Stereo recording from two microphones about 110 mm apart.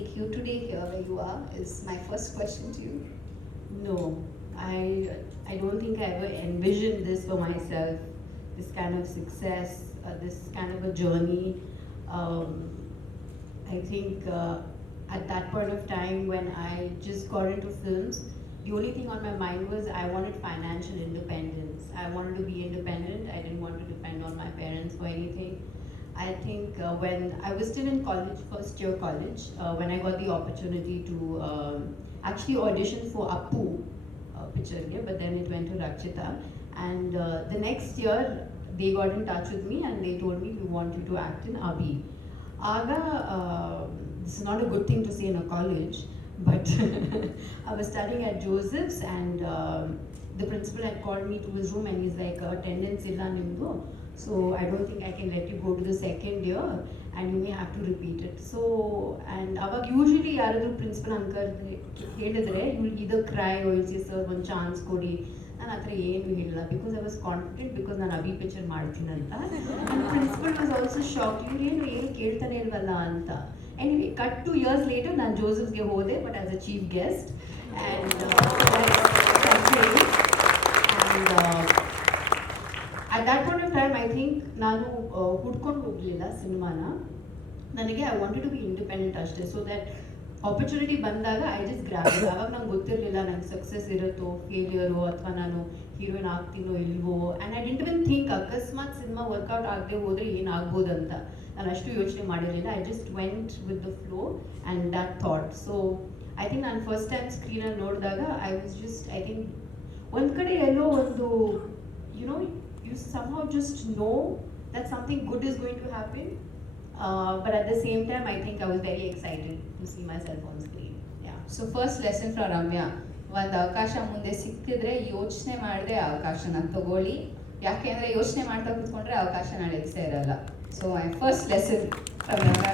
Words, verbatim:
You today here where you are is my first question to you. No, I I don't think I ever envisioned this for myself, this kind of success, uh, this kind of a journey. Um, I think uh, at that point of time when I just got into films, the only thing on my mind was I wanted financial independence. I wanted to be independent. I didn't want to depend on my parents for anything. I think uh, when I was still in college, first year college, uh, when I got the opportunity to um, actually audition for Appu uh, picture, but then it went to Rakshita. And uh, the next year, they got in touch with me and they told me, we want you to act in Abhi. Aga, uh, this is not a good thing to say in a college, but I was studying at Joseph's and uh, the principal had called me to his room and he's like, attendance illa nimdu, so I don't think I can let you go to the second year and you may have to repeat it. So, and avag usually yaradu principal uncle helidre, you will either cry or you'll say, sir, one chance kodi. Because I was confident because I Abhi picture martinanta. And the principal was also shocked. Anyway, cut two years later, I Joseph's ge hode, but as a chief guest. And uh, and uh, at that point of time, I think nanu hudkondu hoglilla cinema na. Nanage I wanted to be independent ashte, so that opportunity bandaga I just grabbed it. Avag nange gottirlilla nange success iratto, failure athwa nanu heroine aagtino ilvo, and I didn't even think akasmat cinema workout agde hodre ಏನು ಆಗಬಹುದು ಅಂತ ನಾನು ಅಷ್ಟು ಯೋಚನೆ ಮಾಡಿರಲಿಲ್ಲ. I just went with the flow and that thought. So I think ನಾನು first time screen ಅಲ್ಲಿ ನೋಡಿದಾಗ I was just I think ಒಂದ್ ಕಡೆ ಎಲ್ಲೋ ಒಂದು you know you somehow just know that something good is going to happen. Uh, but at the same time, I think I was very excited to see myself on screen. Yeah. So first lesson from Ramya. ಒಂದು ಅವಕಾಶ ಮುಂದೆ ಸಿಕ್ಕಿದ್ರೆ ಯೋಚನೆ ಮಾಡದೆ ಅವಕಾಶನ ತಗೊಳ್ಳಿ, ಯಾಕೆಂದ್ರೆ ಯೋಚನೆ ಮಾಡ್ತಾ ಕೂತ್ಕೊಂಡ್ರೆ ಅವಕಾಶ ನಡೆಸೇ ಇರಲ್ಲ. So my first lesson from Ramya.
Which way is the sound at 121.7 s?
25° right (ahead or behind).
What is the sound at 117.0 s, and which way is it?
A woman's voice, 25° right (ahead or behind).